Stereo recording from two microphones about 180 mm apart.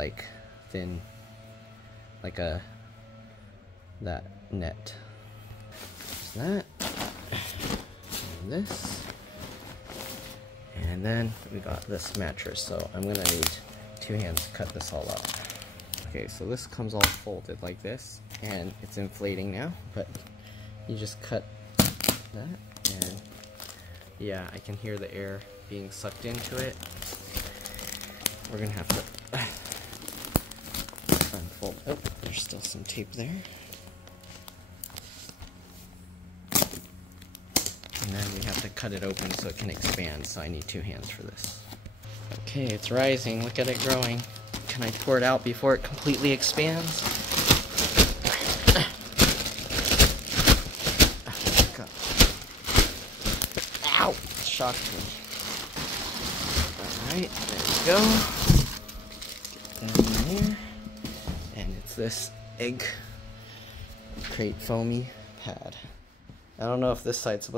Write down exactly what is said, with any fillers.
like thin, like a that net. There's that, and this, and then we got this mattress. So I'm gonna need two hands to cut this all out. Okay, so this comes all folded like this, and it's inflating now, but you just cut that, and yeah, I can hear the air being sucked into it. We're gonna have to unfold. Oh, there's still some tape there. And then we have to cut it open so it can expand, so I need two hands for this. Okay, it's rising. Look at it growing. Can I pour it out before it completely expands? Oh, God. Ow! It shocked me. Alright, there we go. Get that in there. And it's this egg crate foamy pad. I don't know if this side's supposed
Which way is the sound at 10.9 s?
15° left (ahead or behind).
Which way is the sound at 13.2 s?
Centre (ahead or behind).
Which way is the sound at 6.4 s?
20° left (ahead or behind).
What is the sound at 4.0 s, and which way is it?
Speech, 20° left (ahead or behind).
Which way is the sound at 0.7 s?
20° left (ahead or behind).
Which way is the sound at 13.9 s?
15° left (ahead or behind).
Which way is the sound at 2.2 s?
20° left (ahead or behind).